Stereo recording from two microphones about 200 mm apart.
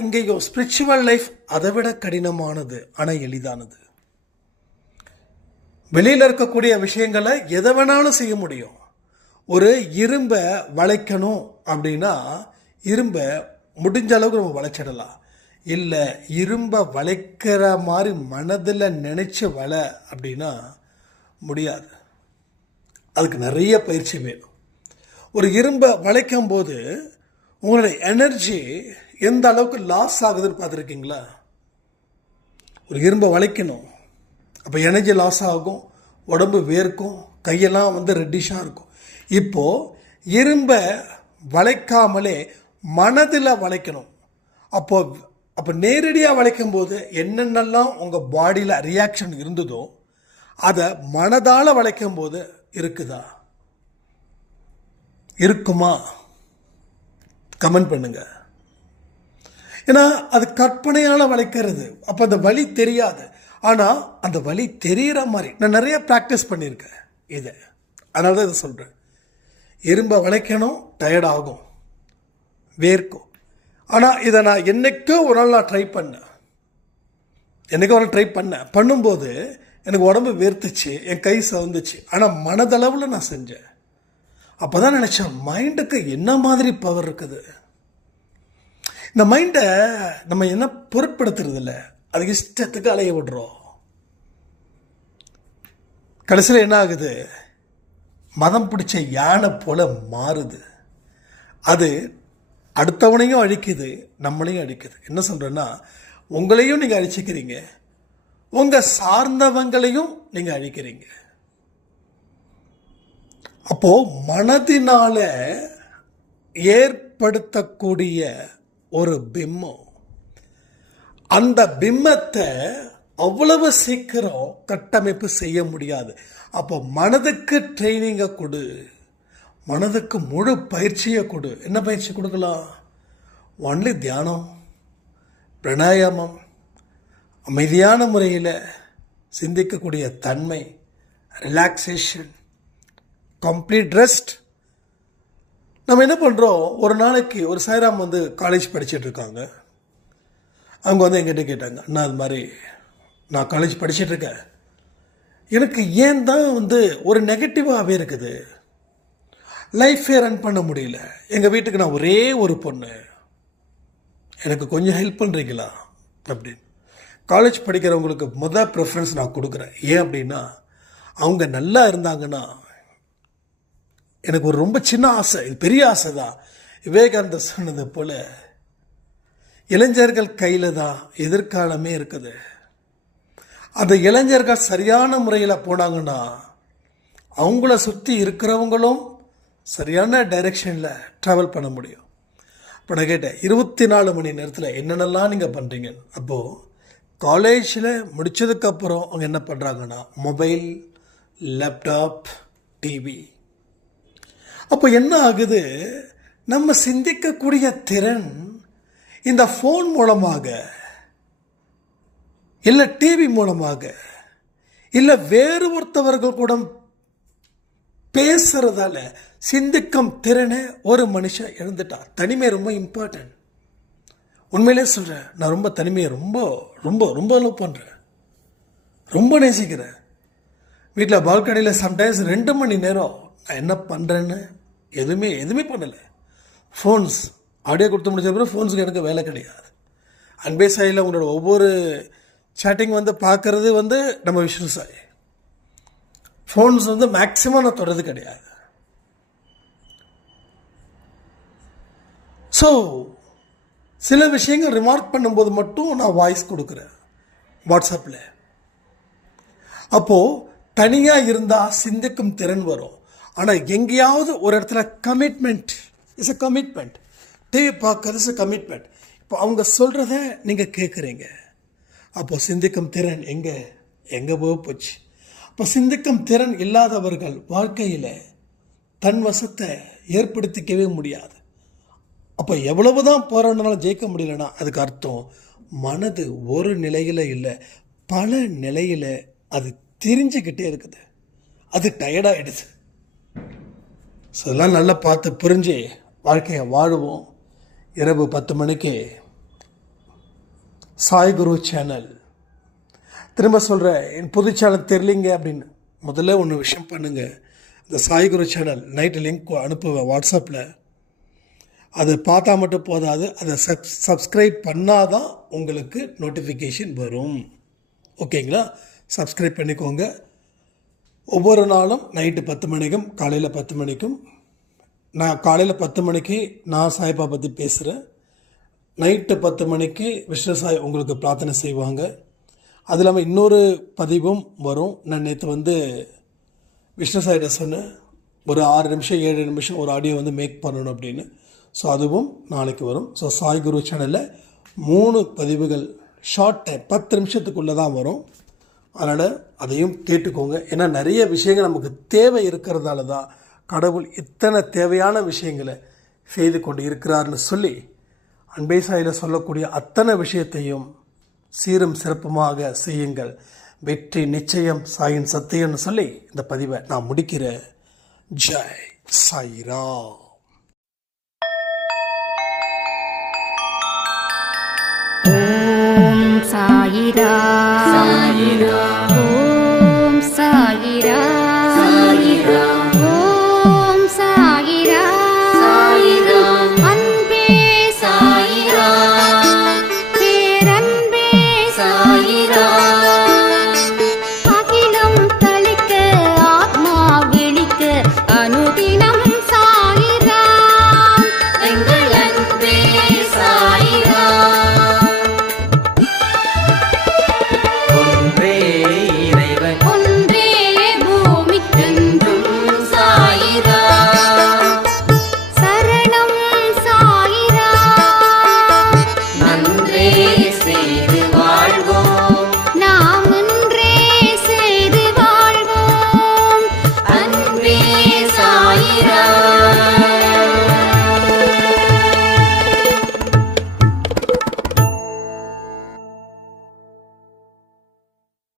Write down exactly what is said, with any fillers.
இங்கேயோ spiritual life அதை விட கடினமானது, ஆனால் எளிதானது. வெளியில் இருக்கக்கூடிய விஷயங்களை எதை வேணாலும் செய்ய முடியும். ஒரு இரும்பை வளைக்கணும் அப்படின்னா இரும்பை முடிஞ்ச அளவுக்கு நம்ம வளைச்சிடலாம். இல்லை இரும்பை வளைக்கிற மாதிரி மனதில் நினச்சி வளை அப்படின்னா முடியாது. அதுக்கு நிறைய பயிற்சி வேணும். ஒரு இரும்பை வளைக்கும் போது உங்களுடைய எனர்ஜி எந்த அளவுக்கு லாஸ் ஆகுதுன்னு பார்த்துருக்கீங்களா? ஒரு இரும்பை வளைக்கணும், அப்போ எனர்ஜி லாஸ் ஆகும், உடம்பு வேர்க்கும், கையெல்லாம் வந்து ரெட்டிஷாக இருக்கும். இப்போது இரும்பை வளைக்காமலே மனதில் வளைக்கணும். அப்போ அப்போ நேரடியாக வளைக்கும் போது என்னென்னலாம் உங்கள் பாடியில் ரியாக்ஷன் இருந்ததோ அதை மனதால் வளைக்கும் போது இருக்குதா, இருக்குமா? கமெண்ட் பண்ணுங்க. ஏன்னா அது கற்பனையால் வளைக்கிறது, அப்போ அந்த வலி தெரியாது. ஆனால் அந்த வலி தெரிகிற மாதிரி நான் நிறைய ப்ராக்டிஸ் பண்ணியிருக்கேன் இதை, அதனால தான் இதை சொல்கிறேன். இரும்பை வளைக்கணும், டயர்டாகும், வேர்க்கும். ஆனால் இதை நான் என்றைக்கோ ஒரு நாள் நான் ட்ரை பண்ணேன் என்றைக்கோ ஒரு நாள் ட்ரை பண்ணேன் பண்ணும்போது எனக்கு உடம்பு வேர்த்துச்சு, என் கை சவுந்துச்சு. ஆனால் மனதளவில் நான் செஞ்சேன். அப்போ தான் நினச்சேன், மைண்டுக்கு என்ன மாதிரி பவர் இருக்குது. இந்த மைண்டை நம்ம என்ன பொருட்படுத்துறதில்ல, அதுக்கு இஷ்டத்துக்கு அலைய விடுறோம். கடைசியில் என்ன ஆகுது? மதம் பிடிச்ச யானை போல மாறுது. அது அடுத்தவனையும் அழிக்குது, நம்மளையும் அழிக்குது. என்ன சொல்கிறேன்னா, உங்களையும் நீங்கள் அழிச்சிக்கிறீங்க, உங்கள் சார்ந்தவங்களையும் நீங்கள் அழிக்கிறீங்க. அப்போது மனதினால ஏற்படுத்தக்கூடிய ஒரு பிம்பம், அந்த பிம்பத்தை அவ்வளவு சீக்கிரம் கட்டமைப்பு செய்ய முடியாது. அப்போ மனதுக்கு ட்ரைனிங்கை கொடு, மனதுக்கு முழு பயிற்சியை கொடு. என்ன பயிற்சி கொடுக்கலாம்? ஒன்லி தியானம், பிராணாயாமம், அமைதியான முறையில் சிந்திக்கக்கூடிய தன்மை, ரிலாக்ஸேஷன், கம்ப்ளீட் ரெஸ்ட். நம்ம என்ன பண்ணுறோம், ஒரு நாளைக்கு ஒரு சாய்ராம் வந்து காலேஜ் படிச்சுட்டு இருக்காங்க. அவங்க வந்து எங்கிட்ட கேட்டாங்க, அண்ணா அது மாதிரி நான் காலேஜ் படிச்சுட்ருக்கேன், எனக்கு ஏன் தான் வந்து ஒரு நெகட்டிவாகவே இருக்குது, லைஃபே ரன் பண்ண முடியல, எங்கள் வீட்டுக்கு நான் ஒரே ஒரு பொண்ணு, எனக்கு கொஞ்சம் ஹெல்ப் பண்ணுறீங்களா அப்படின்னு. காலேஜ் படிக்கிறவங்களுக்கு முதல் ப்ரிஃபரன்ஸ் நான் கொடுக்குறேன். ஏன் அப்படின்னா, அவங்க நல்லா இருந்தாங்கன்னா, எனக்கு ஒரு ரொம்ப சின்ன ஆசை, இது பெரிய ஆசை தான். விவேகானந்தர் சொன்னது போல், இளைஞர்கள் கையில் தான் எதிர்காலமே இருக்குது. அந்த இளைஞர்கள் சரியான முறையில் போனாங்கன்னா, அவங்கள சுற்றி இருக்கிறவங்களும் சரியான டைரெக்ஷனில் ட்ராவல் பண்ண முடியும். இப்போ நான் கேட்டேன், இருபத்தி நாலு மணி நேரத்தில் என்னென்னலாம் நீங்கள் பண்ணுறீங்க? அப்போது காலேஜில் முடித்ததுக்கப்புறம் அவங்க என்ன பண்ணுறாங்கன்னா, மொபைல், லேப்டாப், டிவி. அப்போ என்ன ஆகுது, நம்ம சிந்திக்கக்கூடிய திறன் இந்த ஃபோன் மூலமாக, இல்லை டிவி மூலமாக, இல்லை வேறு ஒருத்தவர்கள் கூட பேசுறதால சிந்திக்கும் திறனை ஒரு மனுஷன் இழந்துட்டான். தனிமை ரொம்ப இம்பார்ட்டன்ட். உண்மையிலே சொல்கிறேன், நான் ரொம்ப தனிமையை ரொம்ப ரொம்ப ரொம்ப லவ் பண்ணுறேன். ரொம்ப நேசிக்கிறேன். வீட்டில் பால்கனியில் சம்டைம்ஸ் ரெண்டு மணி நேரம் நான் என்ன பண்ணுறேன்னு எதுவுமே எதுவுமே பண்ணலை. ஃபோன்ஸ் ஆடியோ கொடுத்து முடிச்ச பிறகு ஃபோன்ஸுக்கு எனக்கு வேலை கிடையாது. அன்பே சாயில் உங்களோட ஒவ்வொரு சேட்டிங் வந்து பார்க்குறது வந்து நம்ம விஷ்ணு சாய். ஃபோன்ஸ் வந்து மேக்ஸிமம் நான் தொடர்றது கிடையாது. ஸோ சில விஷயங்கள் ரிமார்க் பண்ணும்போது மட்டும் நான் வாய்ஸ் கொடுக்குறேன் வாட்ஸ்அப்பில். அப்போது தனியாக இருந்தால் சிந்திக்கும் திறன் வரும். ஆனால் எங்கேயாவது ஒரு இடத்துல commitment is a commitment. TV பார்க்கறது இஸ் எ கமிட்மெண்ட். இப்போ அவங்க சொல்கிறத நீங்கள் கேட்குறீங்க. அப்போது சிந்திக்கும் திறன் எங்கே எங்கே போக போச்சு. இப்போ சிந்திக்கும் திறன் இல்லாதவர்கள் வாழ்க்கையில் தன் வசத்தை ஏற்படுத்திக்கவே முடியாது. அப்போ எவ்வளவு தான் போராடினாலும் ஜெயிக்க முடியலன்னா அதுக்கு அர்த்தம் மனது ஒரு நிலையில் இல்லை, பல நிலையில் அது தெரிஞ்சுக்கிட்டே இருக்குது, அது டயர்டாகிடுது. ஸோ இதெல்லாம் நல்லா பார்த்து புரிஞ்சு வாழ்க்கையை வாழுவோம். இரவு பத்து மணிக்கு சாய் குரு சேனல். திரும்ப சொல்கிறேன், என் புது சேனல் தெரியலிங்க அப்படின்னு முதல்ல ஒன்று விஷயம் பண்ணுங்கள். இந்த சாய் குரு சேனல் நைட்டு லிங்க் அனுப்புவேன் வாட்ஸ்அப்பில். அதை பார்த்தா மட்டும் போதாது, அதை சப் சப்ஸ்கிரைப் பண்ணால் தான் உங்களுக்கு நோட்டிஃபிகேஷன் வரும். ஓகேங்களா? சப்ஸ்கிரைப் பண்ணிக்கோங்க. ஒவ்வொரு நாளும் நைட்டு பத்து மணிக்கும் காலையில் பத்து மணிக்கும் நான் காலையில் பத்து மணிக்கு நான் சாய்பா பற்றி பேசுகிறேன். நைட்டு பத்து மணிக்கு விஷ்ணு சாய் உங்களுக்கு பிரார்த்தனை செய்வாங்க. அது இல்லாமல் இன்னொரு பதிவும் வரும். நான் நேற்று வந்து விஷ்ணு சாயிட்ட சொன்னேன் ஒரு ஆறு நிமிஷம் ஏழு நிமிஷம் ஒரு ஆடியோ வந்து மேக் பண்ணணும் அப்படின்னு. ஸோ அதுவும் நாளைக்கு வரும். ஸோ சாய் குரு சேனலில் மூணு பதிவுகள் ஷார்ட் டைம் பத்து நிமிஷத்துக்குள்ளே தான் வரும். அதனால் அதையும் கேட்டுக்கோங்க. ஏன்னா நிறைய விஷயங்கள் நமக்கு தேவை இருக்கிறதால தான் கடவுள் இத்தனை தேவையான விஷயங்களை செய்து கொண்டு இருக்கிறார்னு சொல்லி அன்பே சாயில் சொல்லக்கூடிய அத்தனை விஷயத்தையும் சீரும் சிறப்புமாக செய்யுங்கள். வெற்றி நிச்சயம், சாயின் சத்தியம்னு சொல்லி இந்த பதிவை நான் முடிக்கிறேன். ஜெய் சாய்ராம். ஓம் சாயிரா சாயிரா ஓம் சாயிரா சாயிரா ஓம் சாயிரா சாயிரா அன்பே சாயிரா பேரன்பே சாயிரா அகிலம் தளிக்க ஆத்மா விழிக்க அனுதினம் சாயிரா எங்கள் அன்பே சாயிரா.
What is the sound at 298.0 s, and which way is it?
A man's voice, 25° left (ahead or behind).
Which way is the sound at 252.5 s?
60° left (ahead or behind).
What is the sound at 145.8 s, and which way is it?
A man's voice, 65° left (ahead or behind).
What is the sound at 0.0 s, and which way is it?
A man's voice, 65° left (ahead or behind).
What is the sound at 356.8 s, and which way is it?
Speech, 10° left (ahead or behind).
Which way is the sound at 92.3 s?
50° left (ahead or behind).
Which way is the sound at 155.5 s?
65° left (ahead or behind).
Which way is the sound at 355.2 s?
5° right (ahead or behind).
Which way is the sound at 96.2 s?
65° left (ahead or behind).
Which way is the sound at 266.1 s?
35° left (ahead or behind).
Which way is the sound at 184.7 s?
60° left (ahead or behind).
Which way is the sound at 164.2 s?
60° left (ahead or behind).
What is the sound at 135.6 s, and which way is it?
A man's voice, 60° left (ahead or behind).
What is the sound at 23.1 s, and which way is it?
Speech, 55° left (ahead or behind).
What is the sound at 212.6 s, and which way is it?
Speech, 65° left (ahead or behind).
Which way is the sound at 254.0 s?
60° left (ahead or behind).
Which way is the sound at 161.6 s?
60° left (ahead or behind).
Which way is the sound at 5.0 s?
65° left (ahead or behind).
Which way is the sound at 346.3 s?
35° left (ahead or behind).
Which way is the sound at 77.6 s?
60° left (ahead or behind).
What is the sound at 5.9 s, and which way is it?
A man's voice, 65° left (ahead or behind).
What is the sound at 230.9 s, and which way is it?
A man's voice, 60° left (ahead or behind).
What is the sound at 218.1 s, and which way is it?
A man's voice, 60° left (ahead or behind).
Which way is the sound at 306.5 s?
50° left (ahead or behind).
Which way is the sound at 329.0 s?
40° left (ahead or behind).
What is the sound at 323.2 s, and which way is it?
A man's voice, 40° left (ahead or behind).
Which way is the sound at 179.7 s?
65° left (ahead or behind).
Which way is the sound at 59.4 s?
60° left (ahead or behind).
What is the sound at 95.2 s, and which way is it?
Finger snapping, 65° left (ahead or behind).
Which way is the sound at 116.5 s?
60° left (ahead or behind).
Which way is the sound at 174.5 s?
60° left (ahead or behind).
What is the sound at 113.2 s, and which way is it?
A woman's voice, 60° left (ahead or behind).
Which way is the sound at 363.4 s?
15° right (ahead or behind).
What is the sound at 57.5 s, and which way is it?
Speech, 60° left (ahead or behind).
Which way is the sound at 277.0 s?
40° left (ahead or behind).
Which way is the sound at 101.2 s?
65° left (ahead or behind).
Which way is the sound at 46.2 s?
55° left (ahead or behind).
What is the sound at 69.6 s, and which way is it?
A man's voice, 60° left (ahead or behind).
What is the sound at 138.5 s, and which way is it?
Speech, 65° left (ahead or behind).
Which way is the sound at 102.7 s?
60° left (ahead or behind).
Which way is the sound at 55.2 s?
65° left (ahead or behind).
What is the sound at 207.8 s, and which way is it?
Speech, 65° left (ahead or behind).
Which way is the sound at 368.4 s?
45° left (ahead or behind).